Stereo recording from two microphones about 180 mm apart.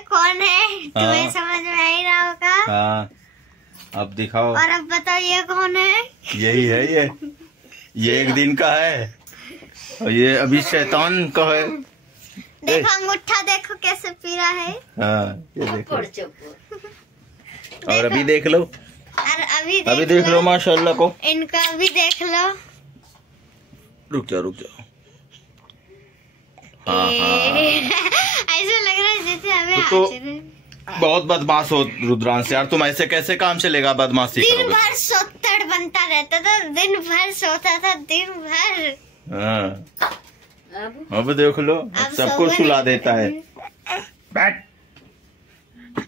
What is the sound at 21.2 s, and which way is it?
Speech, 55° left (ahead or behind).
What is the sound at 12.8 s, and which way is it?
A child's voice, 35° left (ahead or behind).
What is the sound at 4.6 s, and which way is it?
A child's voice, 15° left (ahead or behind).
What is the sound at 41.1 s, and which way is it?
Speech, 10° right (ahead or behind).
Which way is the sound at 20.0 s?
Centre (ahead or behind).